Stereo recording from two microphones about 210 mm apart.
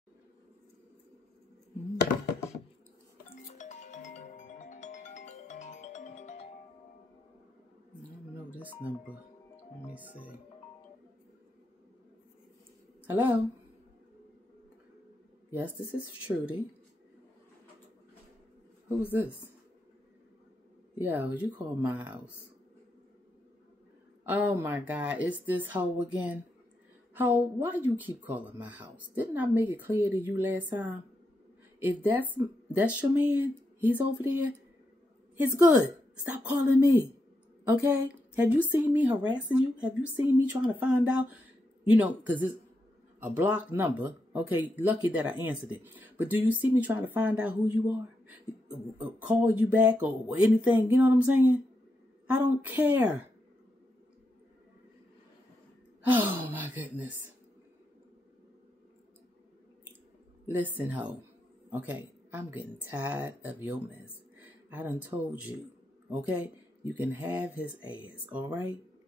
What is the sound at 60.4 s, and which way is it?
Speech, 10° right (ahead or behind).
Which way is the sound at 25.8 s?
20° right (ahead or behind).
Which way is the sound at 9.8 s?
5° right (ahead or behind).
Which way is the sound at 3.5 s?
35° left (ahead or behind).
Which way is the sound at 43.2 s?
10° right (ahead or behind).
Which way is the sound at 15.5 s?
5° right (ahead or behind).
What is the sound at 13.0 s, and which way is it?
Speech, 10° right (ahead or behind).